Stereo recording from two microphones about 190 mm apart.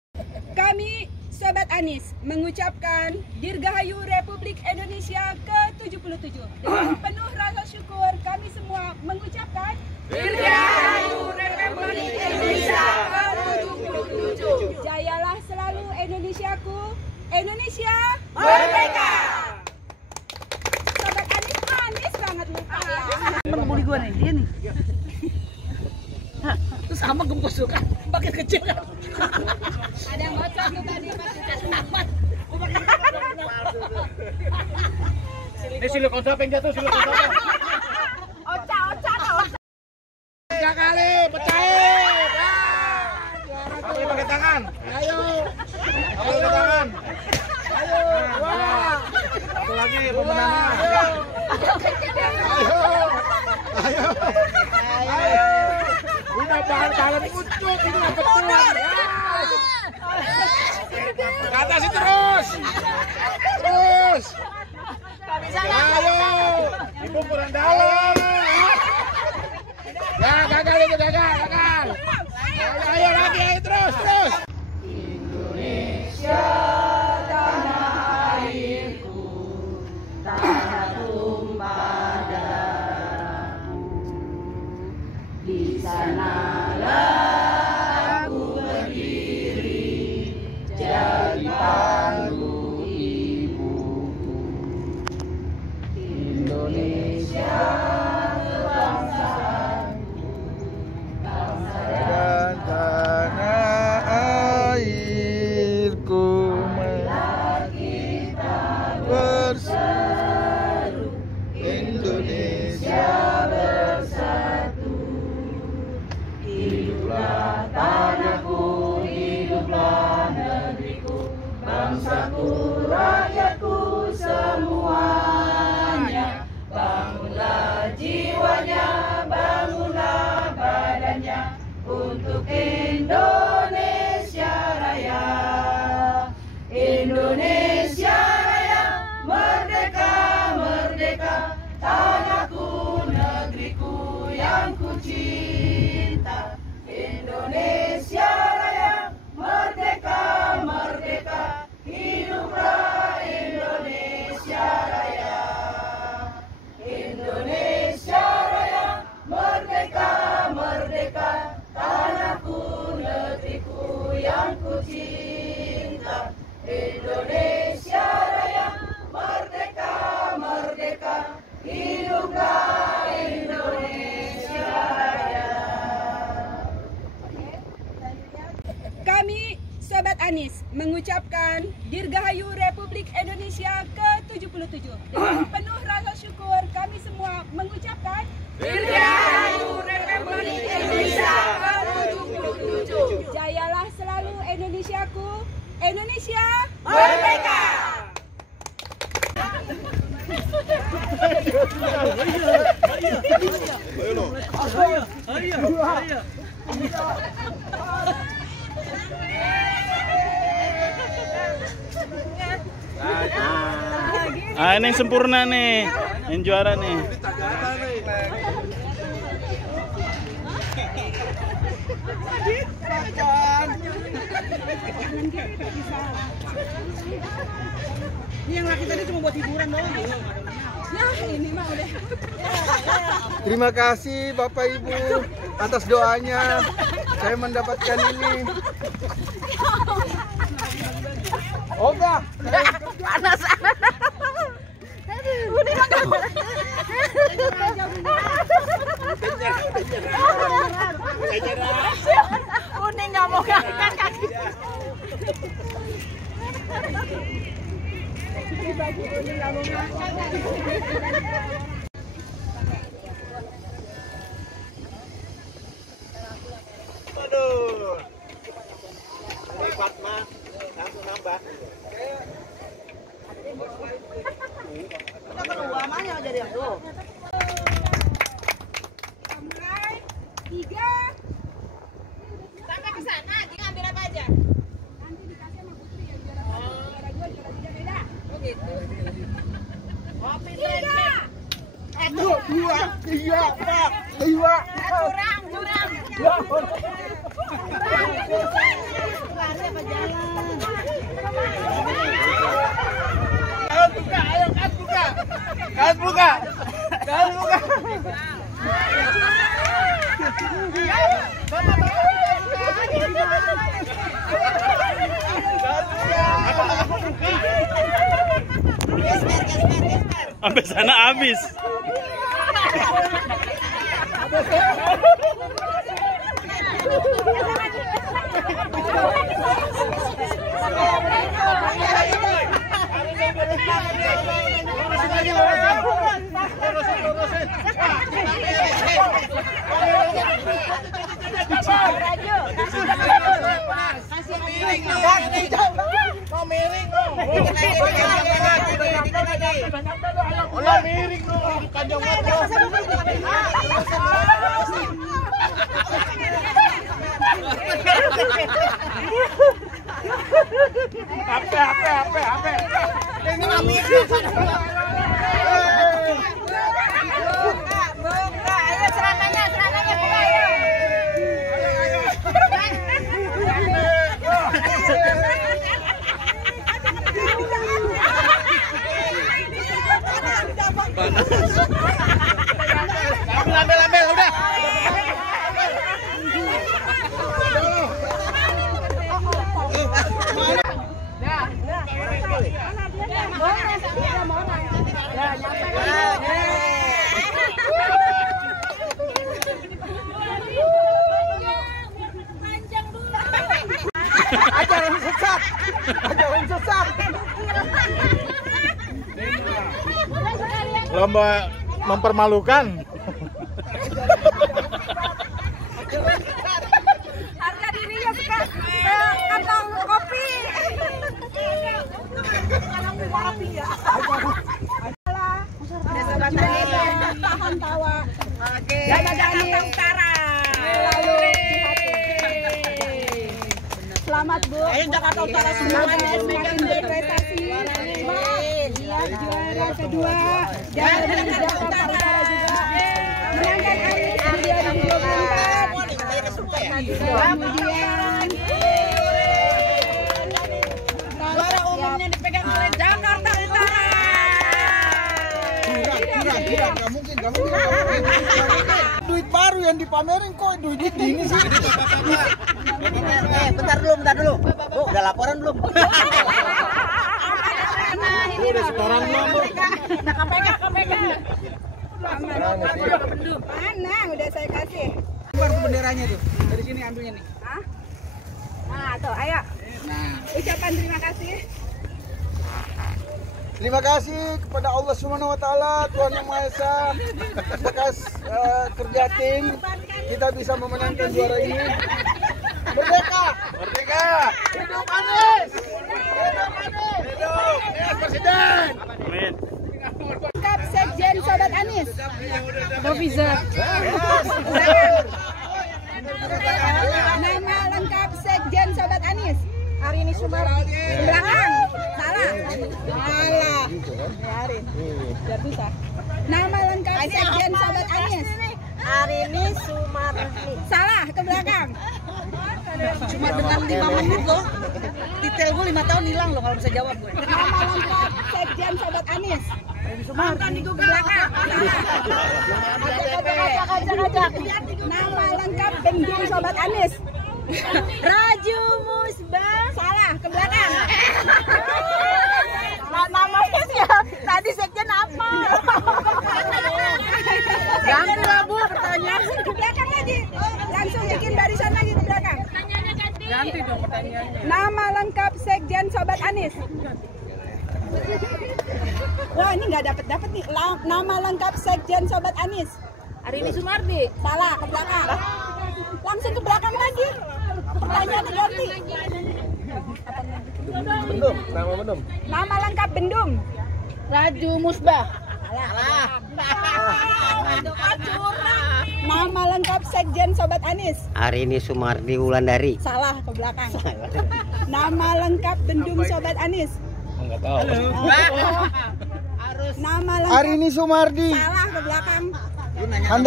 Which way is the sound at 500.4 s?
55° left (ahead or behind).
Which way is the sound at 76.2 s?
15° right (ahead or behind).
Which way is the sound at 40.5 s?
60° right (ahead or behind).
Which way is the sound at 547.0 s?
50° left (ahead or behind).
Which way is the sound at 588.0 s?
60° left (ahead or behind).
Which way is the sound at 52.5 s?
20° right (ahead or behind).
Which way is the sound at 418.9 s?
5° left (ahead or behind).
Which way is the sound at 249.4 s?
60° right (ahead or behind).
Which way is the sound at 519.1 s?
35° right (ahead or behind).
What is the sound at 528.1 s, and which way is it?
Hubbub, 55° left (ahead or behind).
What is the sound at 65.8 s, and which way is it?
Speech, 40° right (ahead or behind).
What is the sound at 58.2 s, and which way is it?
Speech, 50° right (ahead or behind).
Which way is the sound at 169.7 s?
15° right (ahead or behind).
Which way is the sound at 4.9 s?
30° right (ahead or behind).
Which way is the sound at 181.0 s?
50° right (ahead or behind).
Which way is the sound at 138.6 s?
Centre (ahead or behind).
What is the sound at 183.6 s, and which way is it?
Vehicle, 30° right (ahead or behind).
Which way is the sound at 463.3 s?
15° right (ahead or behind).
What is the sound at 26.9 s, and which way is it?
Speech, 60° right (ahead or behind).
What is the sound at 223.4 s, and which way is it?
Speech, 35° right (ahead or behind).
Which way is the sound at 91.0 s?
15° left (ahead or behind).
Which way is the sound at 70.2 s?
65° right (ahead or behind).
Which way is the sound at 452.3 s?
35° left (ahead or behind).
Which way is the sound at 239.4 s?
20° left (ahead or behind).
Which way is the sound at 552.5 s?
50° right (ahead or behind).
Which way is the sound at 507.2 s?
55° left (ahead or behind).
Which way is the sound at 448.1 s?
30° left (ahead or behind).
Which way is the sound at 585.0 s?
35° left (ahead or behind).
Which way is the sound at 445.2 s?
Centre (ahead or behind).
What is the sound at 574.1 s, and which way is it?
A woman's voice, 55° right (ahead or behind).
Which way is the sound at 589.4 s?
55° left (ahead or behind).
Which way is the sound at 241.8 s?
25° left (ahead or behind).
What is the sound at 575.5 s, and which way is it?
Speech, 55° left (ahead or behind).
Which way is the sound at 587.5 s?
Centre (ahead or behind).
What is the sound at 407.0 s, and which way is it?
Snicker, 15° right (ahead or behind).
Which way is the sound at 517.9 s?
55° left (ahead or behind).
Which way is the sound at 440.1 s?
40° left (ahead or behind).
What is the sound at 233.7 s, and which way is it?
Speech, centre (ahead or behind).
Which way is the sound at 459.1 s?
35° right (ahead or behind).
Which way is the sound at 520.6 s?
55° left (ahead or behind).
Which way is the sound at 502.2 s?
60° right (ahead or behind).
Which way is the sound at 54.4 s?
55° right (ahead or behind).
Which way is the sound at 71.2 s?
60° right (ahead or behind).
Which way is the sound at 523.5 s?
60° right (ahead or behind).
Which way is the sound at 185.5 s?
25° right (ahead or behind).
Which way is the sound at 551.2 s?
55° left (ahead or behind).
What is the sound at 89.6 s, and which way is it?
Music, 15° right (ahead or behind).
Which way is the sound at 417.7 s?
50° right (ahead or behind).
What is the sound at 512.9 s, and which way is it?
Vehicle, 50° left (ahead or behind).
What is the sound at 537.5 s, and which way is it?
Speech, 55° right (ahead or behind).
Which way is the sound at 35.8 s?
55° right (ahead or behind).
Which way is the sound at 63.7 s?
50° right (ahead or behind).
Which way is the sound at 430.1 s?
50° left (ahead or behind).